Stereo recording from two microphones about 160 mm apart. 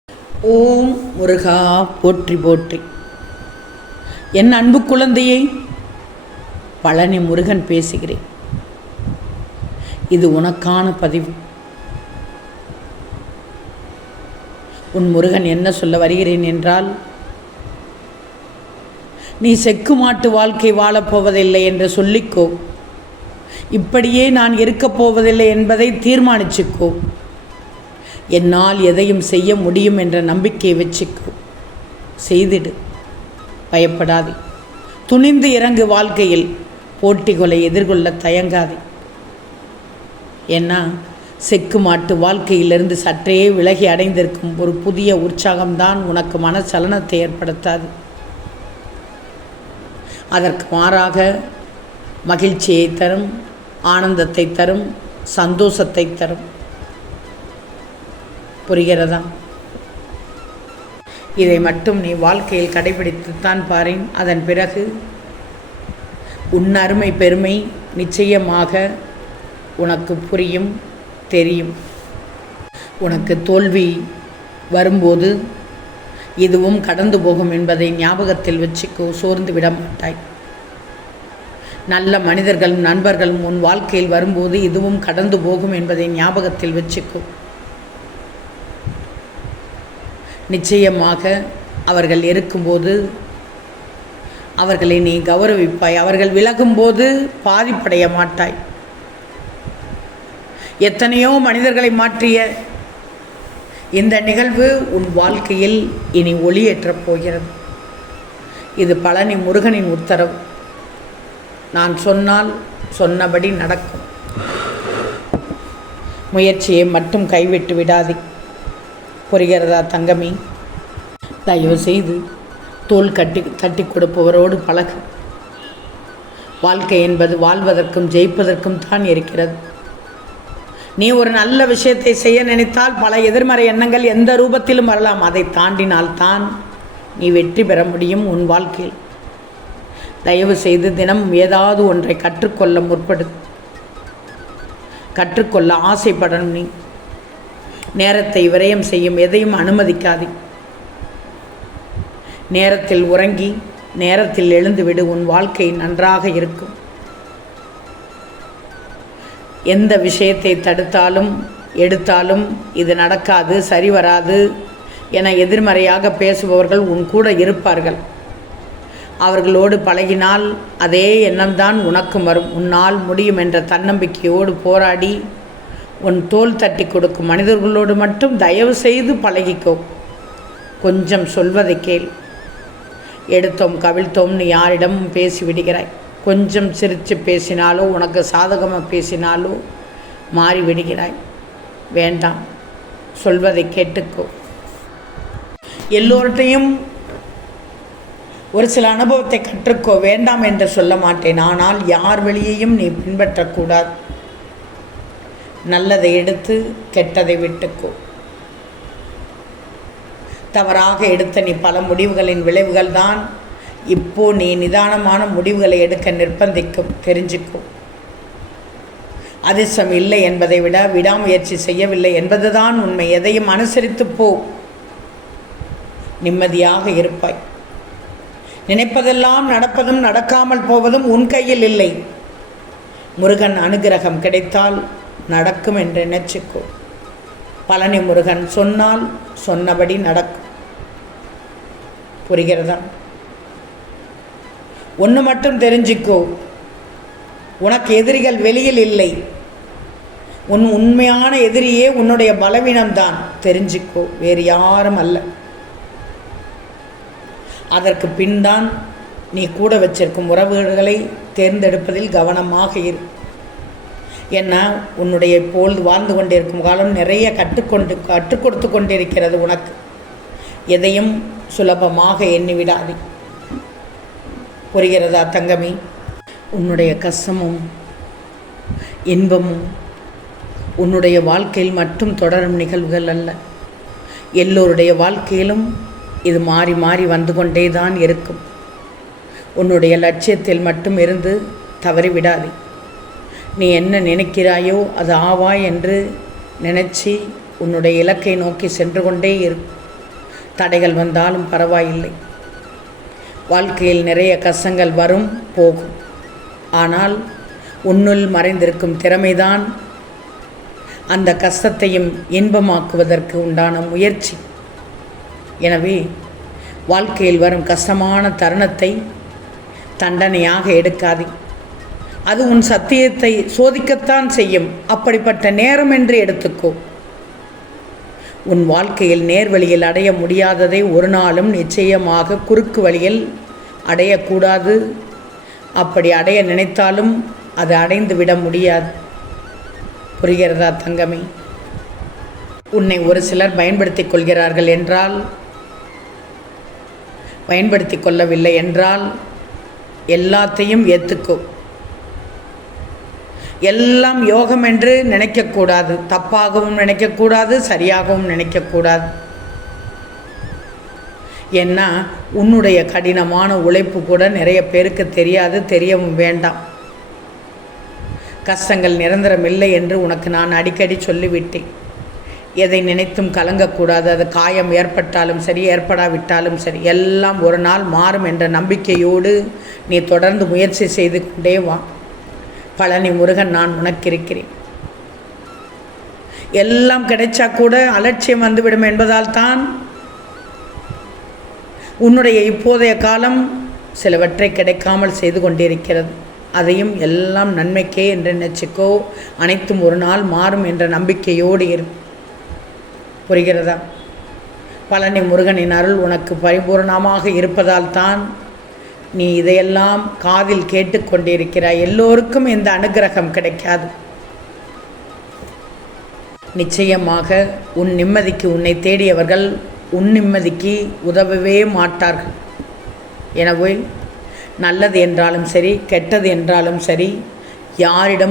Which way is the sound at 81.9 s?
90° left.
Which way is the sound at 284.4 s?
80° left.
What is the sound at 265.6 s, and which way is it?
A man's voice, 50° left (ahead or behind).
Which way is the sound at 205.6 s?
90° left.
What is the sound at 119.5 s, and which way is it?
A man's voice, 75° left (ahead or behind).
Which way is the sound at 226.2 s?
90° left.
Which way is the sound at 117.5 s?
80° left.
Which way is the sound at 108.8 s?
90° left.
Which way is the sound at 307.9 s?
70° left (ahead or behind).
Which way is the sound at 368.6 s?
90° left.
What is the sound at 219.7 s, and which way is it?
A woman's voice, 90° left.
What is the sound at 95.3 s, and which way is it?
Speech, 90° left.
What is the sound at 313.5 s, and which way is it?
Speech, 80° left.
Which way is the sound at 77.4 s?
80° left.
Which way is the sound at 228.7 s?
90° left.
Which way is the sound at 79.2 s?
90° left.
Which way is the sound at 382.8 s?
90° left.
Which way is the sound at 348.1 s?
85° left.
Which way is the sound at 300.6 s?
90° left.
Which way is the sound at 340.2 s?
90° left.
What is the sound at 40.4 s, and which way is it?
A man's voice, 45° left (ahead or behind).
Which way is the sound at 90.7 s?
90° left.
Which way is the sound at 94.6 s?
90° left.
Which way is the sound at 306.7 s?
90° left.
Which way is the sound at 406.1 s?
90° left.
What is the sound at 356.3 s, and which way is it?
A woman's voice, 75° left (ahead or behind).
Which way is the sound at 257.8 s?
90° left.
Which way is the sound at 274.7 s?
90° left.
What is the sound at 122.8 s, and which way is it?
Speech, 35° left (ahead or behind).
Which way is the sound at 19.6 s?
40° left (ahead or behind).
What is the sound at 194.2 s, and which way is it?
Speech, 50° left (ahead or behind).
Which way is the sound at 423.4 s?
90° left.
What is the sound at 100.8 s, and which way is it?
Speech, 90° left.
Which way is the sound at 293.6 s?
85° left.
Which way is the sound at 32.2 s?
35° left (ahead or behind).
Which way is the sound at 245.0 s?
90° left.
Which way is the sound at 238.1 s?
90° left.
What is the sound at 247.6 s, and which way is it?
Speech, 90° left.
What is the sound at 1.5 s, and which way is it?
A man's voice, 45° left (ahead or behind).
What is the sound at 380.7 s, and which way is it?
A man's voice, 90° left.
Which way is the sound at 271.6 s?
90° left.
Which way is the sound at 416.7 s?
90° left.